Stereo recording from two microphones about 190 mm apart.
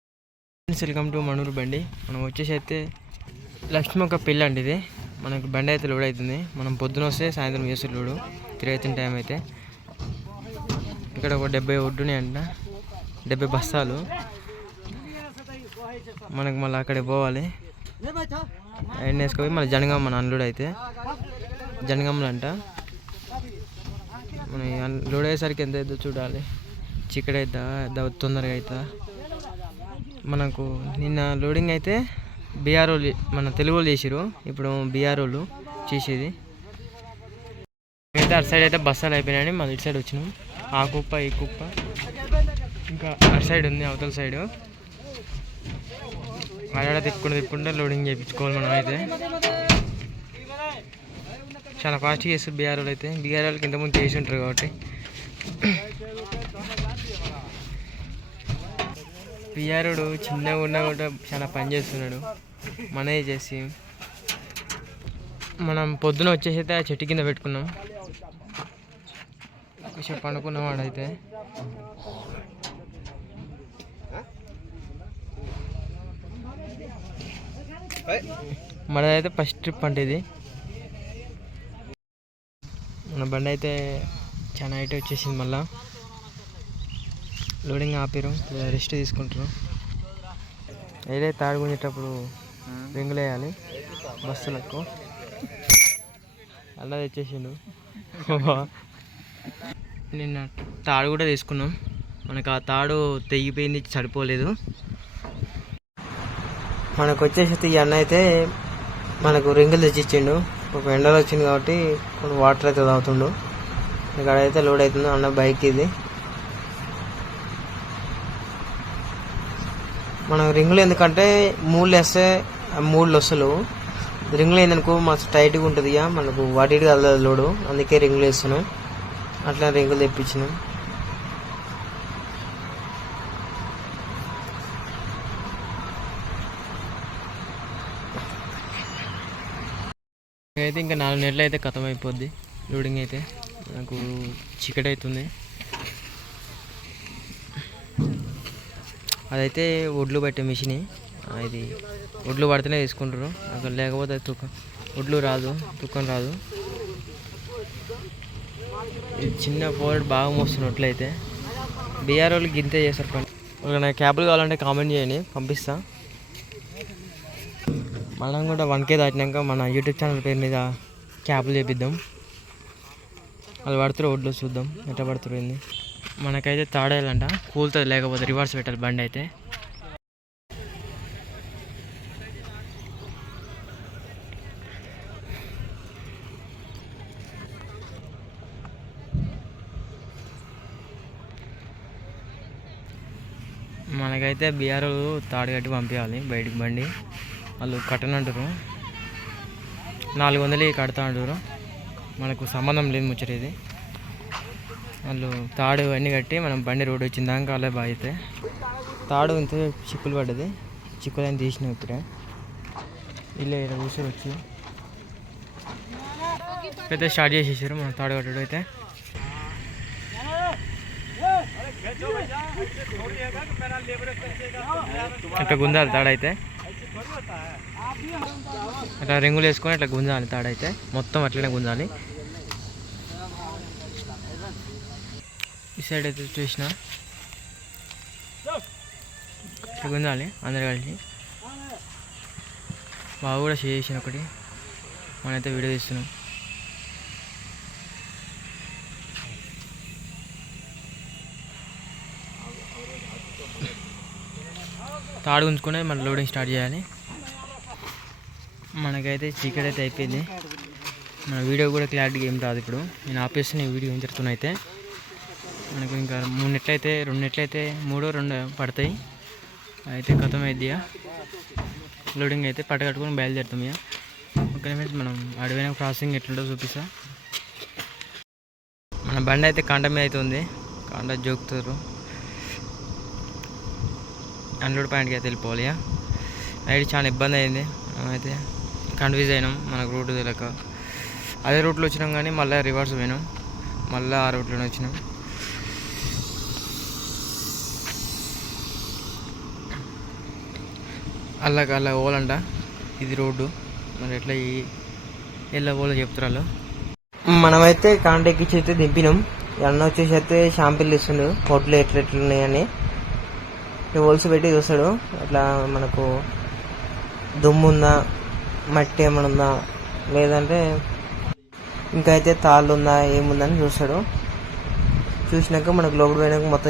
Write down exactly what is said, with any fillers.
Welcome to మనూరు బండి. మనం వచ్చేసి అయితే లక్ష్మక్క పెళ్ళి అండి. ఇది మనకు బండి అయితే లోడ్ అవుతుంది. మనం పొద్దున వస్తే సాయంత్రం చేస్తారు లోడు. తిరిగి టైం అయితే ఇక్కడ ఒక డెబ్బై ఒడ్డునే అంట, డెబ్బై బస్తాలు. మనకు మళ్ళీ అక్కడికి పోవాలి. ఎండ వేసుకొని మళ్ళీ జనగామ మన అన్లోడ్ అయితే జనగామలు అంట. మనం లోడ్ అయ్యేసరికి ఎంత అవుతుందో చూడాలి. చికెన్ అవుతా తొందరగా అవుతా. మనకు నిన్న లోడింగ్ అయితే బీఆర్ వాళ్ళు మన తెలుగు వాళ్ళు చేసిరు. ఇప్పుడు బీఆర్ వాళ్ళు చేసేది అయితే అటు సైడ్ అయితే బస్సాలు అయిపోయినాయని మళ్ళీ ఇటు సైడ్ వచ్చినాం. ఆ కుప్ప ఈ కుప్ప ఇంకా అటు సైడ్ ఉంది, అవతల సైడు. అక్కడ తిప్పుకుంటూ తిప్పుకుంటే లోడింగ్ చేయించుకోవాలి మనం. అయితే చాలా ఫాస్ట్గా చేస్తారు బీఆర్ వాళ్ళు. అయితే బీఆర్ వాళ్ళకి ఇంతకుముందు చేసి ఉంటారు కాబట్టి పిఆరుడు చిన్నగా ఉన్నా కూడా చాలా పని చేస్తున్నాడు. మనదే చేసి మనం పొద్దున వచ్చేసి అయితే ఆ చెట్టు కింద పెట్టుకున్నాం. కొంచెం పండుకున్నాం వాడైతే. మనదైతే ఫస్ట్ ట్రిప్ అంటే ఇది. మన బండి అయితే చాలా అయితే వచ్చేసింది. మళ్ళీ లోడింగ్ ఆపారు, రెస్ట్ తీసుకుంటారు. ఏదైతే తాడుకునేటప్పుడు రింగులు వేయాలి బస్సులకు. అలా తెచ్చేసిండు. నిన్న తాడు కూడా తీసుకున్నాం. మనకు ఆ తాడు తెగిపోయింది, సరిపోలేదు. మనకు వచ్చేసి ఈ అన్న అయితే మనకు రింగులు తెచ్చిచ్చిండు. ఒక ఎండలు వచ్చింది కాబట్టి కొన్ని వాటర్ అయితే తాగుతుండు. ఇక్కడ అయితే లోడ్ అవుతుంది. అన్న బైక్ ఇది. మనం రింగులు ఎందుకంటే మూళ్ళు వేస్తే మూళ్ళు వస్తలు. రింగులు ఏందనుకో మస్తు టైట్గా ఉంటుంది. ఇక మనకు వాటికి కలదు లోడు, అందుకే రింగులు వేస్తున్నాం. అట్లా రింగులు తెప్పించినాం. అయితే ఇంకా నాలుగు నెలలు అయితే ఖతం అయిపోద్ది లోడింగ్. అయితే నాకు చికెట్ అవుతుంది. అదైతే ఒడ్లు పట్టే మిషన్. ఇది ఒడ్లు పడితేనే తీసుకుంటారు. అక్కడ లేకపోతే తుక్క ఒడ్లు రాదు, తుక్కం రాదు. ఇది చిన్న పోరెడ్ బాగా మోస్తున్నట్లయితే బీఆర్ వాళ్ళు గింతే చేస్తారు పని. నాకు క్యాబ్లు కావాలంటే కామెంట్ చేయండి, పంపిస్తా. మనం కూడా వన్ కే దాటినాక మన యూట్యూబ్ ఛానల్ పేరు మీద క్యాబ్లు చేపిద్దాం. అది పడుతురు ఒడ్లు చూద్దాం ఎట్లా పడుతుంది. మనకైతే తాడేయాలంట, కూలుతుంది లేకపోతే రివర్స్ పెట్టాలి బండి అయితే. మనకైతే బీఆర్ తాడు కట్టి పంపించాలి బయటికి బండి. వాళ్ళు కట్టనంటారు, నాలుగు వందలు కడతా అంటారు. మనకు సంబంధం లేదు ముచ్చట ఇది. వాళ్ళు తాడు అన్నీ కట్టి మనం బండి రోడ్డు వచ్చిన దాకా అలా బాగితే. తాడు ఇంత చిక్కులు పడ్డది, చిక్కులు అని తీసినాం ఇప్పుడే. ఇల్లు ఇలా కూర్చొని వచ్చి పెద్ద స్టార్ట్ చేసేసారు మనం తాడు కట్టడం అయితే. ఇట్లా గుంజాలి తాడైతే, అట్లా రింగులు వేసుకొని అట్లా గుంజాలి తాడైతే, మొత్తం అట్లనే గుంజాలి. ఈ సైడ్ అయితే చూసిన ఇట్లా గుంజాలి అందరు కలిసి. బాగా కూడా షేర్ చేసిన ఒకటి, మనైతే వీడియో తీస్తున్నాం. తాడు ఉంచుకునే మన లోడింగ్ స్టార్ట్ చేయాలి. మనకైతే చీకటి అయితే అయిపోయింది, మన వీడియో కూడా క్లారిటీగా ఏం రాదు. ఇప్పుడు నేను ఆపేస్తున్న వీడియో ఏం జరుగుతున్నైతే మనకు ఇంకా మూడు నెట్లు అయితే రెండు నెట్లు అయితే మూడో రెండు పడతాయి అయితే ఖతం అయింది. లోడింగ్ అయితే పట్టకట్టుకొని బయలుదేరుతాం. ఇక ఓకే ఫ్రెండ్స్, మనం అడవైన క్రాసింగ్ ఎట్లుంటో చూపిస్తా. మన బండి అయితే కాంట మీద అవుతుంది, కాంట జోకుతారు. అన్లోడ్ పాయింట్కి అయితే వెళ్ళిపోవాలి. నైట్ చాలా ఇబ్బంది అయింది, అయితే కన్ఫ్యూజ్ అయినాం మనకు రూట్ తెలియక. అదే రూట్లో వచ్చినాం కానీ మళ్ళీ రివర్స్ పోయినాం, మళ్ళీ ఆ రూట్లోనే వచ్చినాం. అలా అలా పోవాలంట, ఇది రోడ్డు. మరి ఎట్లా ఎలా పోలో చెప్తారు వాళ్ళు. మనమైతే కాంటాక్ట్ ఇచ్చి అయితే దింపినాం. అన్న వచ్చేసి అయితే షాంపిల్ ఇస్తుండు హోటల్ ఎట్లా ఎట్లున్నాయని హోల్స్ పెట్టి చూస్తాడు. అట్లా మనకు దుమ్ము ఉందా, మట్టి ఏమైనా ఉందా, లేదంటే ఇంకా అయితే తాళ్ళు ఉందా ఏముందని చూస్తాడు. చూసినాక మనకు లోపల పోయినాక మొత్తం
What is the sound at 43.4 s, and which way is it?
Speech, 15° left (ahead or behind).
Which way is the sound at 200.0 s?
10° left (ahead or behind).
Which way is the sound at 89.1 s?
10° right (ahead or behind).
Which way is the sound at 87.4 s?
5° left (ahead or behind).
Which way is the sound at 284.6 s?
5° left (ahead or behind).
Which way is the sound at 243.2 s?
5° left (ahead or behind).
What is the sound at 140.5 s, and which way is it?
A man's voice, 10° right (ahead or behind).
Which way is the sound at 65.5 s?
Centre (ahead or behind).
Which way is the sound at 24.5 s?
5° right (ahead or behind).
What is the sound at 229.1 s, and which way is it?
Speech, 10° left (ahead or behind).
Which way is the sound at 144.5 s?
Centre (ahead or behind).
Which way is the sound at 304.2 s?
5° left (ahead or behind).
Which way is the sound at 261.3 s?
5° left (ahead or behind).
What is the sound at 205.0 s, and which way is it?
Speech, 5° left (ahead or behind).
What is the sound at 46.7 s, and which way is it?
A man's voice, 15° left (ahead or behind).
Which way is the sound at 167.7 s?
Centre (ahead or behind).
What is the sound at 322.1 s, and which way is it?
Speech, 15° right (ahead or behind).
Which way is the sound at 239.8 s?
10° left (ahead or behind).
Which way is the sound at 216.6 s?
5° left (ahead or behind).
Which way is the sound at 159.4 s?
10° left (ahead or behind).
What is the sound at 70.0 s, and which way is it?
Speech, 5° left (ahead or behind).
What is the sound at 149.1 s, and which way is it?
A man's voice, centre (ahead or behind).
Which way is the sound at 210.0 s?
Centre (ahead or behind).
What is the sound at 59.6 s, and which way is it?
Speech, 5° left (ahead or behind).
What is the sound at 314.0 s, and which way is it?
Speech, 10° right (ahead or behind).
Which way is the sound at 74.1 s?
35° left (ahead or behind).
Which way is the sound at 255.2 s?
5° left (ahead or behind).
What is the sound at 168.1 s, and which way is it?
Speech, 20° left (ahead or behind).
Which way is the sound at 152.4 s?
5° left (ahead or behind).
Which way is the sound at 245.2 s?
15° left (ahead or behind).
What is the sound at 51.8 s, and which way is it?
A man's voice, 5° left (ahead or behind).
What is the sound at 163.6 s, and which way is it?
Speech, centre (ahead or behind).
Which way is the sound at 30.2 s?
Centre (ahead or behind).